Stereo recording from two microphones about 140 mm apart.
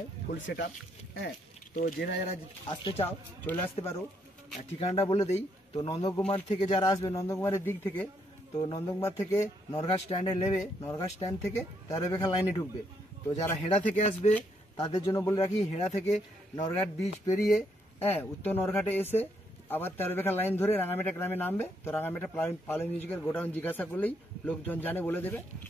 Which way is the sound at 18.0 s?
15° left (ahead or behind).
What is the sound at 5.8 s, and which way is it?
Speech, 30° left (ahead or behind).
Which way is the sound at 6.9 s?
25° left (ahead or behind).